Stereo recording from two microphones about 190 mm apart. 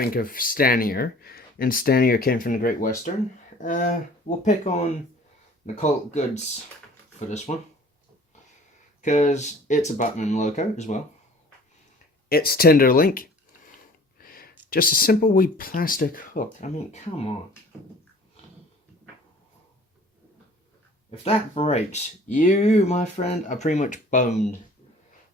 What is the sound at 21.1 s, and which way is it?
Speech, 30° left (ahead or behind).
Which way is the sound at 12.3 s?
55° left (ahead or behind).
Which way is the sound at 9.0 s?
40° left (ahead or behind).